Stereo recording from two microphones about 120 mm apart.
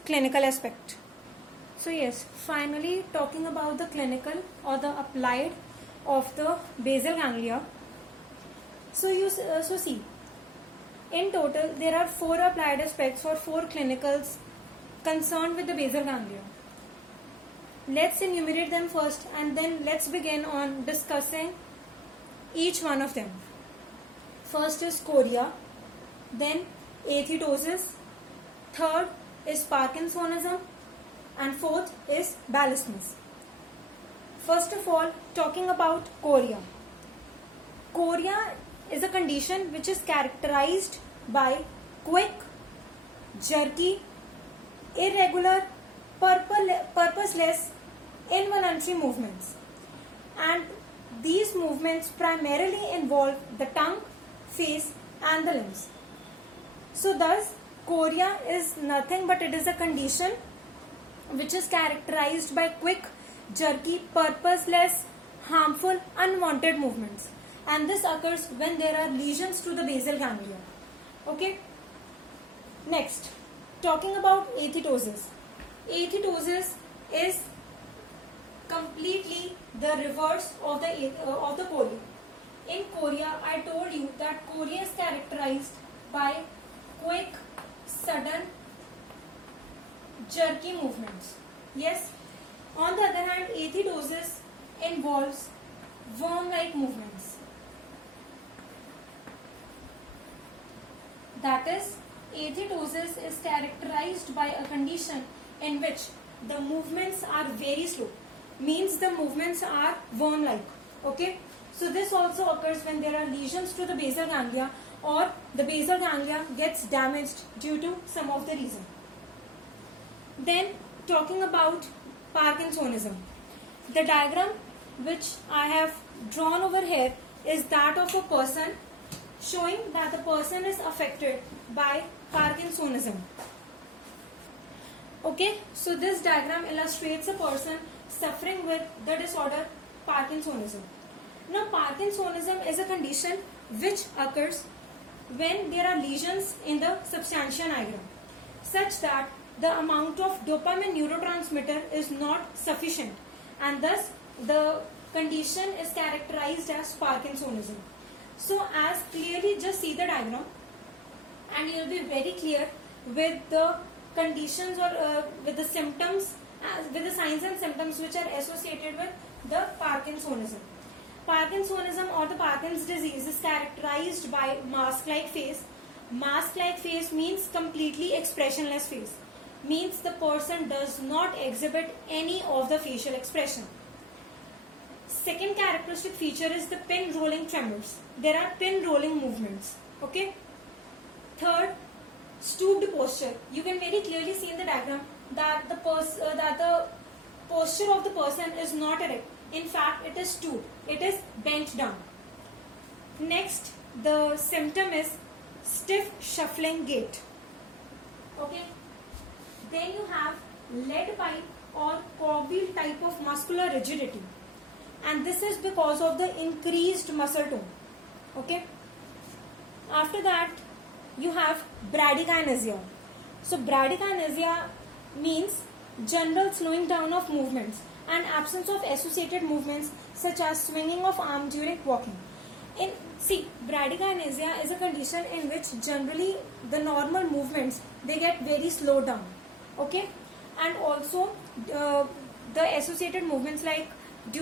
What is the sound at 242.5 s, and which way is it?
A woman's voice, 5° left (ahead or behind).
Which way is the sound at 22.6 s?
Centre (ahead or behind).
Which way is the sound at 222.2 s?
25° left (ahead or behind).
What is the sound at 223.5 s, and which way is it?
A woman's voice, 40° left (ahead or behind).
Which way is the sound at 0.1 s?
Centre (ahead or behind).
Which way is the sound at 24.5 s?
30° left (ahead or behind).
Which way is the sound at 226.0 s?
40° left (ahead or behind).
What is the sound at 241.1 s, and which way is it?
A woman's voice, 50° left (ahead or behind).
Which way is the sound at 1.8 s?
5° left (ahead or behind).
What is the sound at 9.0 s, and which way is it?
A woman's voice, 25° left (ahead or behind).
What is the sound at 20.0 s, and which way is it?
A woman's voice, 15° left (ahead or behind).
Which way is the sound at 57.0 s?
30° left (ahead or behind).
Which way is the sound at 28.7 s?
5° left (ahead or behind).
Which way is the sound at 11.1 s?
15° left (ahead or behind).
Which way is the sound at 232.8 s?
50° left (ahead or behind).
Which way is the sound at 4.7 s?
5° right (ahead or behind).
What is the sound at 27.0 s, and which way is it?
A woman's voice, 20° left (ahead or behind).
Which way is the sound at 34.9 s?
15° left (ahead or behind).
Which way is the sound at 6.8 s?
15° left (ahead or behind).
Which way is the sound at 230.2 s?
30° left (ahead or behind).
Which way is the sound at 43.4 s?
25° left (ahead or behind).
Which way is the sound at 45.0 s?
25° left (ahead or behind).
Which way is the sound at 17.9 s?
15° left (ahead or behind).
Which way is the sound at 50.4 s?
25° left (ahead or behind).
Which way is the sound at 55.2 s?
30° left (ahead or behind).